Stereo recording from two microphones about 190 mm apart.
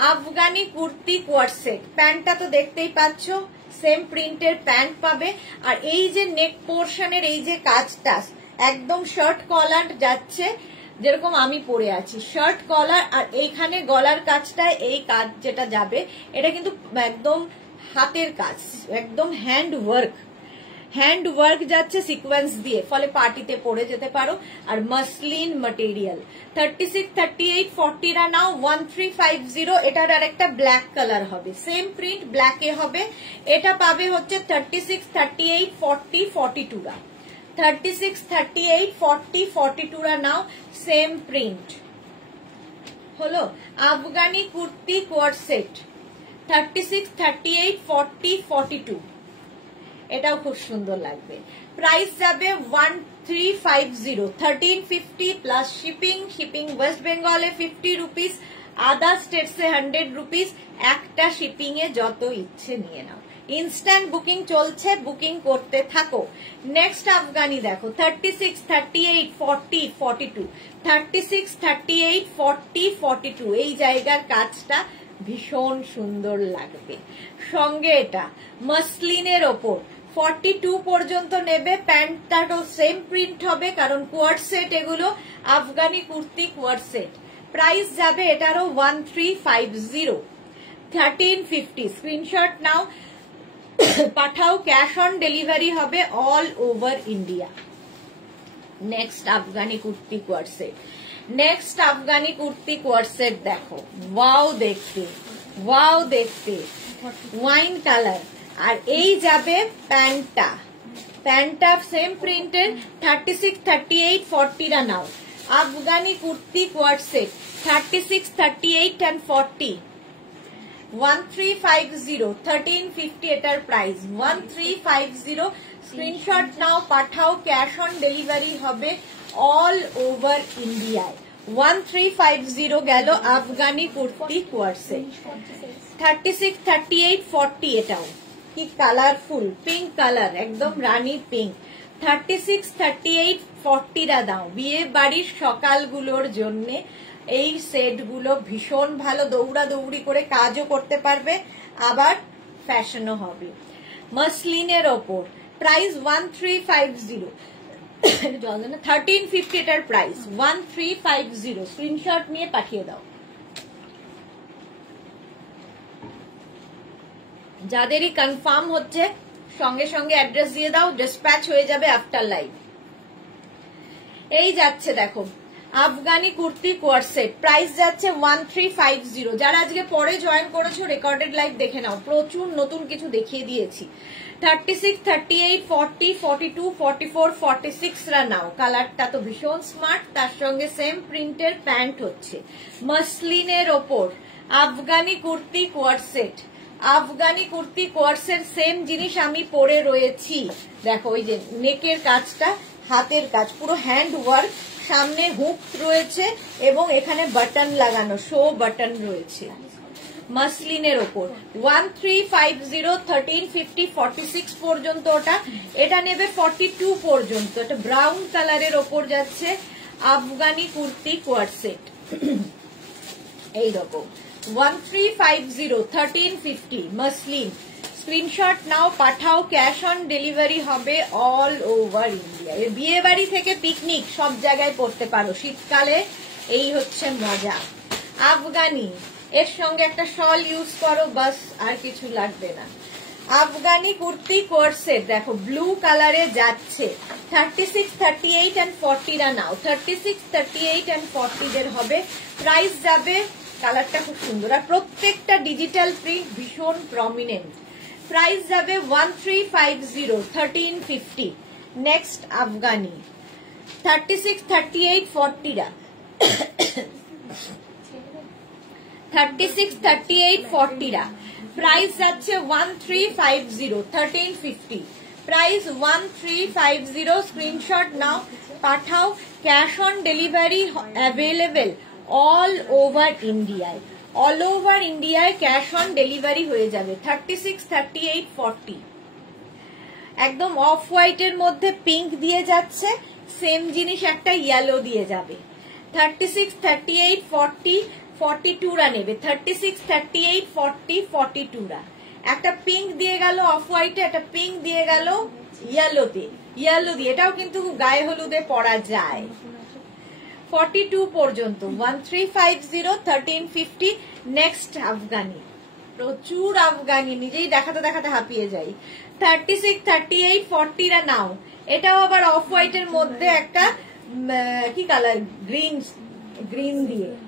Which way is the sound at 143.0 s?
25° right (ahead or behind).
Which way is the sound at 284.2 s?
25° right (ahead or behind).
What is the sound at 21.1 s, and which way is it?
A woman's voice, 30° right (ahead or behind).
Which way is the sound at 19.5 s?
30° right (ahead or behind).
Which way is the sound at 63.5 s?
25° right (ahead or behind).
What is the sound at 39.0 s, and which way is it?
A woman's voice, 20° right (ahead or behind).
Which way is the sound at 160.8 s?
25° right (ahead or behind).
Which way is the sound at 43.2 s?
25° right (ahead or behind).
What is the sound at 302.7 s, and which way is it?
A woman's voice, 25° right (ahead or behind).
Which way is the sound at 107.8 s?
25° right (ahead or behind).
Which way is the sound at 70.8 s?
25° right (ahead or behind).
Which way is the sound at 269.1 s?
25° right (ahead or behind).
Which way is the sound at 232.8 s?
25° right (ahead or behind).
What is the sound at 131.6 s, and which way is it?
A woman's voice, 25° right (ahead or behind).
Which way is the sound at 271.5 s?
25° right (ahead or behind).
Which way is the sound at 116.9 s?
20° right (ahead or behind).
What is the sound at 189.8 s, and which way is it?
A woman's voice, 20° right (ahead or behind).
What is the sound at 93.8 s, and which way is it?
A woman's voice, 20° right (ahead or behind).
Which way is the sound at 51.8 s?
20° right (ahead or behind).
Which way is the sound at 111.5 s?
25° right (ahead or behind).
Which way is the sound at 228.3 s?
25° right (ahead or behind).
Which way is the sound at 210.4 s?
25° right (ahead or behind).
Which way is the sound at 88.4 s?
25° right (ahead or behind).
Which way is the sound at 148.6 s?
20° right (ahead or behind).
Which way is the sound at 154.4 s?
25° right (ahead or behind).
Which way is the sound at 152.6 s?
20° right (ahead or behind).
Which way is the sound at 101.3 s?
20° right (ahead or behind).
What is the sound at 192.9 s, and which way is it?
A woman's voice, 25° right (ahead or behind).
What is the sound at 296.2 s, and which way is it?
A woman's voice, 25° right (ahead or behind).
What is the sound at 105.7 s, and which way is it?
A woman's voice, 25° right (ahead or behind).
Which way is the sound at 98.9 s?
20° right (ahead or behind).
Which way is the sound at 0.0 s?
25° right (ahead or behind).